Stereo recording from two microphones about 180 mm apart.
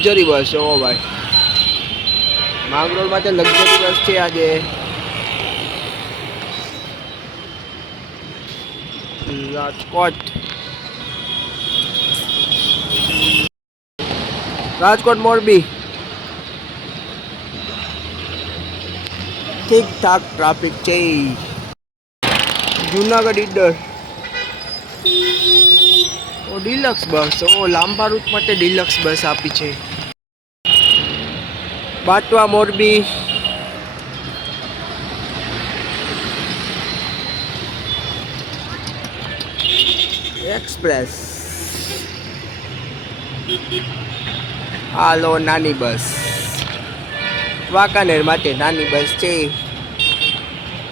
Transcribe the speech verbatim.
Luxury bus છે ઓ ભાઈ, માંગરોળ માટે લક્ઝરી બસ છે આજે. રાજકોટ રાજકોટ મોરબી ઠીક ઠાક ટ્રાફિક છે. જુનાગઢ ઈડર ઓ ડિલક્સ બસ ઓ લાંબા રૂટ માટે ડિલક્સ બસ આપી છે. બાટવા મોરબી એક્સપ્રેસ હાલો નાની બસ વાંકાનેર માટે નાની બસ છે.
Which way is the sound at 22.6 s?
40° left (ahead or behind).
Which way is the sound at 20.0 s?
25° left (ahead or behind).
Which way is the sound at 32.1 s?
5° left (ahead or behind).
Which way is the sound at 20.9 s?
40° left (ahead or behind).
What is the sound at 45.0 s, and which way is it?
Speech, 15° left (ahead or behind).